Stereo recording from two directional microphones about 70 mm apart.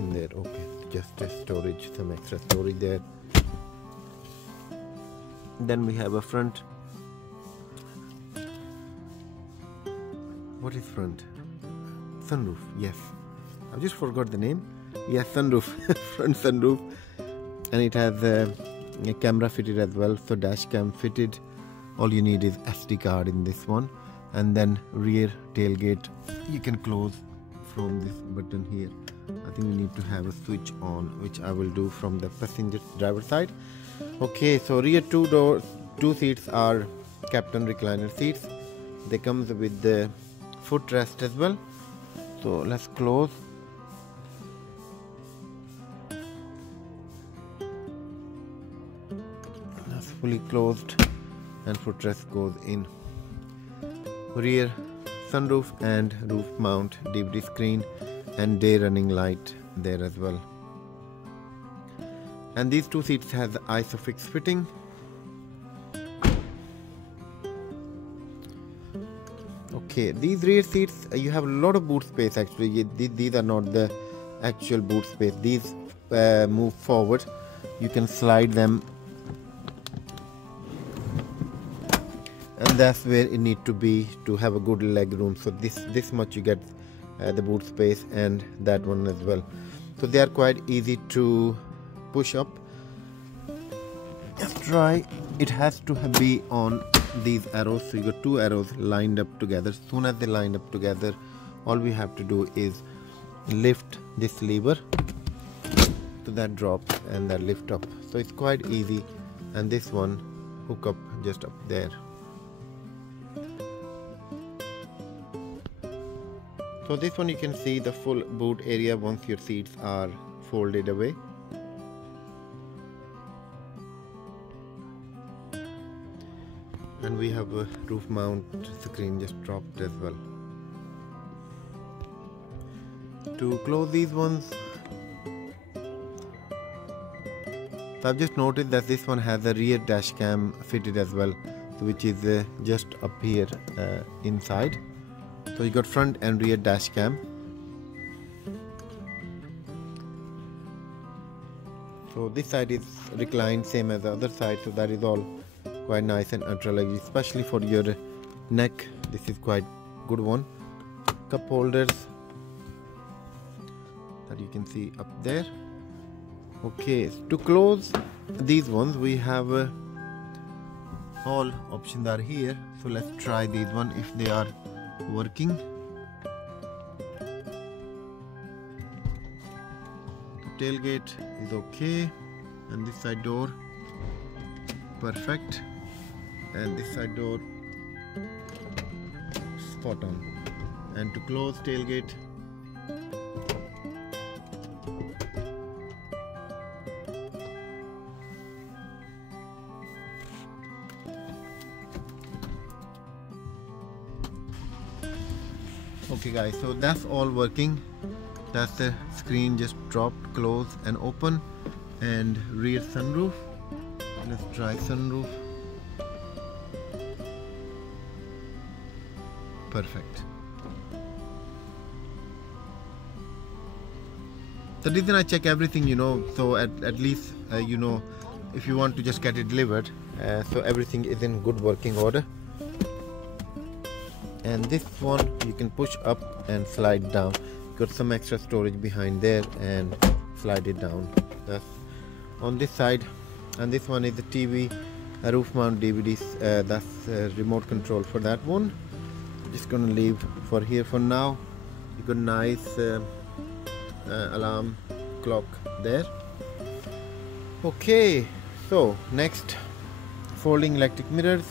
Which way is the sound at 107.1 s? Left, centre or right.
Left.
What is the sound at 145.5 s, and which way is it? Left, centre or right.
Speech, left.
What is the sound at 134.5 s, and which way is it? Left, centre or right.
Music, centre.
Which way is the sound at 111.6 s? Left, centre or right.
Left.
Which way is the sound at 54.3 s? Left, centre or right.
Left.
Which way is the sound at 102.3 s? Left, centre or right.
Left.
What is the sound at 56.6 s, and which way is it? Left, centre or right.
Speech, left.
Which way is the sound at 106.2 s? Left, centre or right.
Left.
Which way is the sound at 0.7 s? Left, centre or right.
Left.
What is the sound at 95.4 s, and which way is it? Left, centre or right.
Speech, left.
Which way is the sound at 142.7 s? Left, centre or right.
Left.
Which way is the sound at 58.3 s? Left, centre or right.
Left.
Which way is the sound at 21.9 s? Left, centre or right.
Left.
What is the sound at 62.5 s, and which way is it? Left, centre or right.
Speech, left.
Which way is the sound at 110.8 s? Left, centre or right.
Left.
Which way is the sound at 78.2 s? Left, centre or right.
Left.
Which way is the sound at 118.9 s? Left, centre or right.
Centre.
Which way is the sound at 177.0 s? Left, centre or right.
Centre.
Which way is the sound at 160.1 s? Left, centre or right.
Left.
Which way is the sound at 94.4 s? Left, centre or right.
Left.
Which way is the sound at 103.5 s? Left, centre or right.
Left.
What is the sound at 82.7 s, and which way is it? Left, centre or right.
Speech, left.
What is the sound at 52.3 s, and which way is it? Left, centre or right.
Speech, left.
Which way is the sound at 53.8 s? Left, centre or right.
Centre.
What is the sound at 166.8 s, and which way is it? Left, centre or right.
Speech, left.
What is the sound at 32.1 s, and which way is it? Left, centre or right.
Speech, left.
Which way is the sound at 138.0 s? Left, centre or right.
Left.